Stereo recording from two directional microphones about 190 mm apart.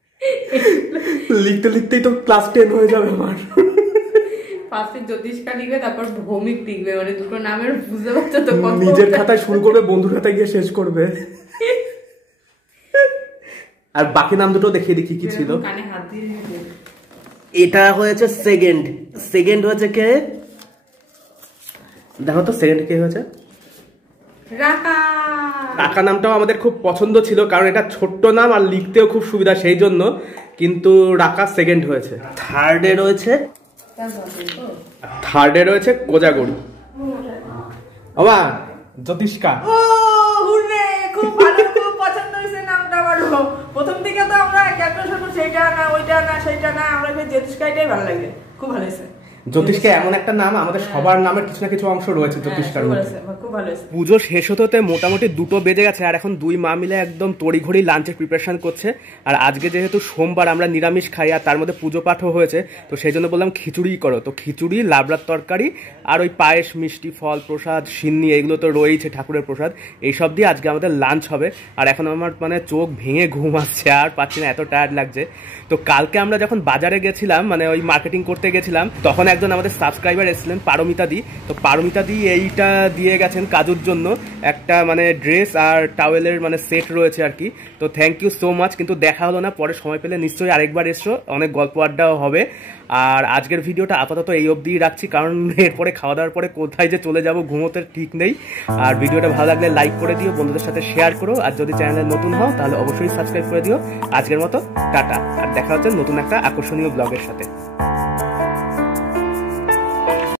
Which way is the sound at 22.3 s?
15° right (ahead or behind).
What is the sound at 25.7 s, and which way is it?
Speech, 5° right (ahead or behind).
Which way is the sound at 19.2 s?
10° right (ahead or behind).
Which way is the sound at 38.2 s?
20° right (ahead or behind).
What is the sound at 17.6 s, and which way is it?
A man's voice, 10° right (ahead or behind).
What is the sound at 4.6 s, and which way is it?
A woman's voice, centre (ahead or behind).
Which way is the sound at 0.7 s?
20° right (ahead or behind).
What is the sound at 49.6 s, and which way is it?
Speech, 20° right (ahead or behind).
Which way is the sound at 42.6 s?
5° left (ahead or behind).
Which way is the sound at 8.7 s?
15° right (ahead or behind).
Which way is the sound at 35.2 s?
5° right (ahead or behind).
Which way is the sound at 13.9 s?
20° right (ahead or behind).